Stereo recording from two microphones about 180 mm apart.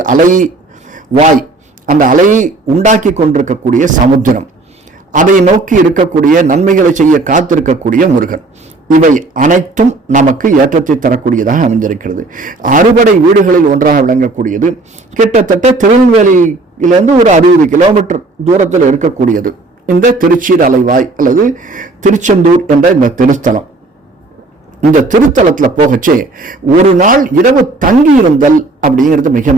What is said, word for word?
அலை வாய், அந்த அலையை உண்டாக்கி கொண்டிருக்கக்கூடிய சமுத்திரம், அதை நோக்கி இருக்கக்கூடிய நன்மைகளை செய்ய காத்திருக்கக்கூடிய முருகன், இவை அனைத்தும் நமக்கு ஏற்றத்தை தரக்கூடியதாக அமைந்திருக்கிறது. அறுபடை வீடுகளில் ஒன்றாக விளங்கக்கூடியது. கிட்டத்தட்ட திருநெல்வேலியிலிருந்து ஒரு அறுபது கிலோமீட்டர் தூரத்தில் இருக்கக்கூடியது இந்த திருச்சீர் அலைவாய் அல்லது திருச்செந்தூர் என்ற இந்த திருத்தலம். இந்த திருத்தலத்துல போகச்சே ஒரு நாள் இரவு தங்கி இருந்தல் அப்படிங்கிறது மிக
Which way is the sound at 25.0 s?
45° right (ahead or behind).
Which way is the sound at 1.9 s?
50° right (ahead or behind).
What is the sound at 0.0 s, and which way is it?
A man's voice, 45° right (ahead or behind).